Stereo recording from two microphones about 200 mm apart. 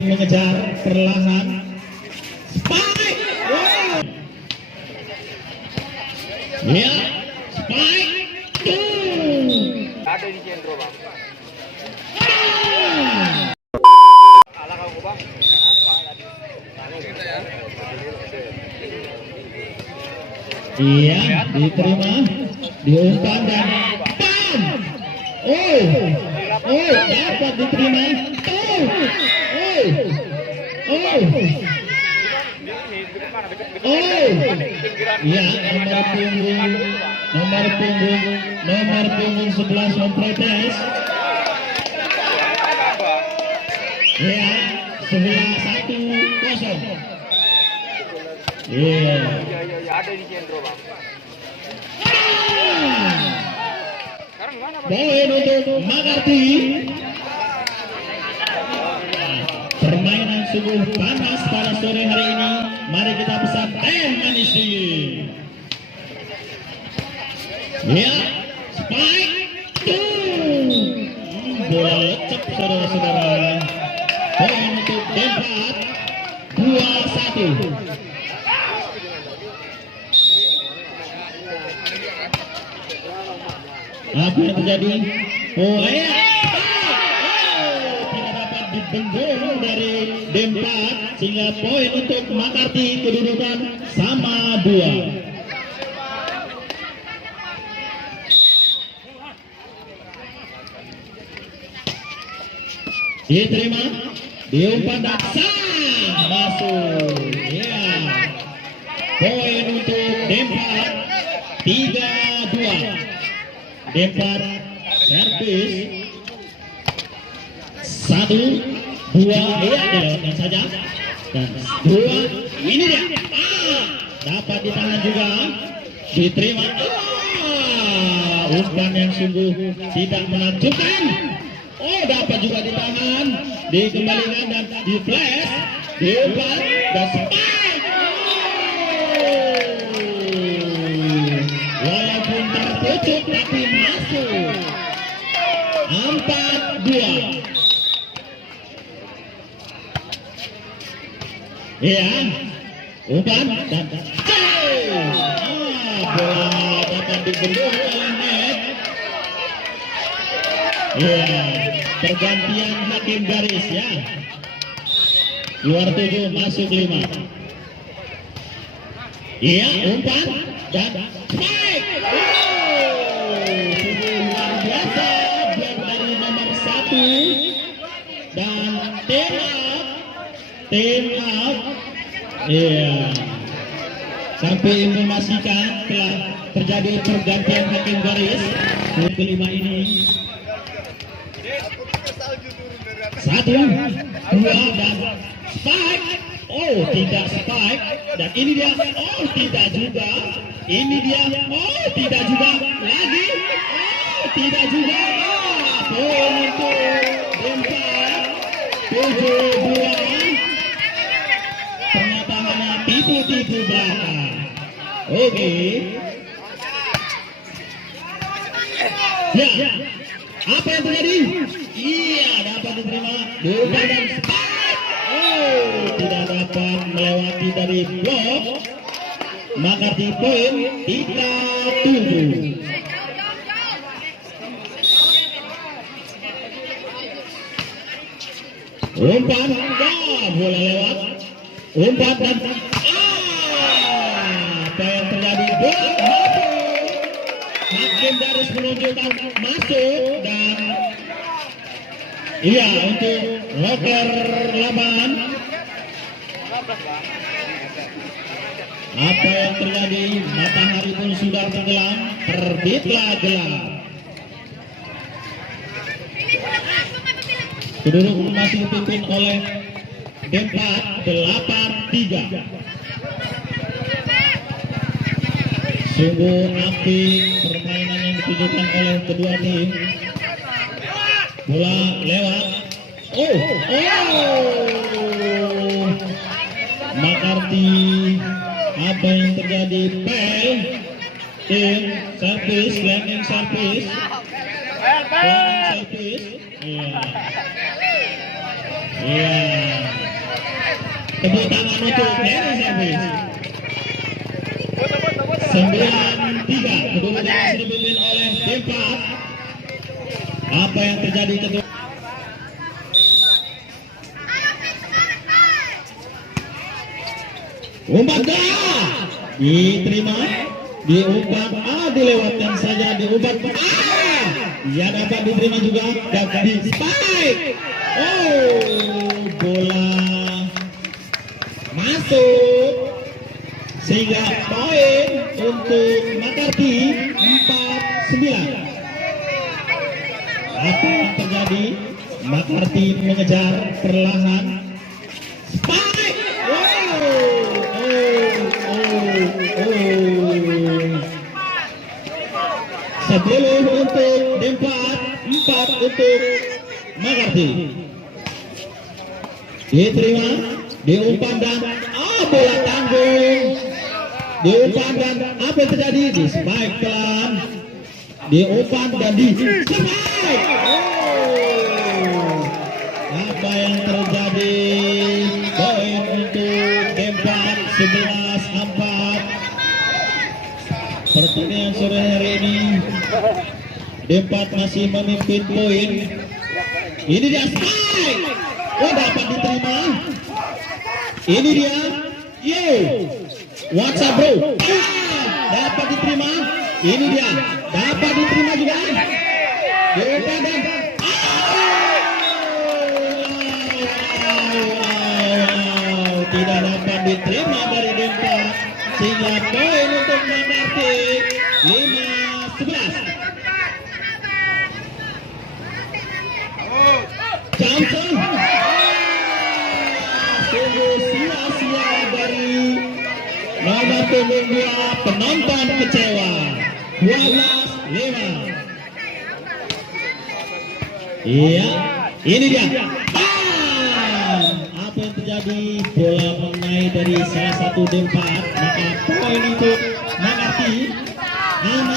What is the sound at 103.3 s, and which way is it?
Speech, 40° right (ahead or behind).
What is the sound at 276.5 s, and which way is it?
Speech, 45° right (ahead or behind).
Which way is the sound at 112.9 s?
55° right (ahead or behind).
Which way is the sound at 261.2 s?
45° right (ahead or behind).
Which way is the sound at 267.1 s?
70° right (ahead or behind).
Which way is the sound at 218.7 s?
70° right (ahead or behind).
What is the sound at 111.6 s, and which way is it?
Music, 40° right (ahead or behind).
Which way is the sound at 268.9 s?
45° right (ahead or behind).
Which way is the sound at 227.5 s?
45° right (ahead or behind).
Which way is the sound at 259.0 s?
60° right (ahead or behind).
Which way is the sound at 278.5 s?
45° right (ahead or behind).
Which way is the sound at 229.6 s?
50° right (ahead or behind).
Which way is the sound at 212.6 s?
45° right (ahead or behind).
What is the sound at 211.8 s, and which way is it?
Music, 60° right (ahead or behind).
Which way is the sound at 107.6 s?
45° right (ahead or behind).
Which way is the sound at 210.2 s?
65° right (ahead or behind).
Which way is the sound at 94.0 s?
35° right (ahead or behind).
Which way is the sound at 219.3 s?
45° right (ahead or behind).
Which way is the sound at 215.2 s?
45° right (ahead or behind).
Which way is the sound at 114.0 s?
35° right (ahead or behind).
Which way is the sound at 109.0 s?
55° right (ahead or behind).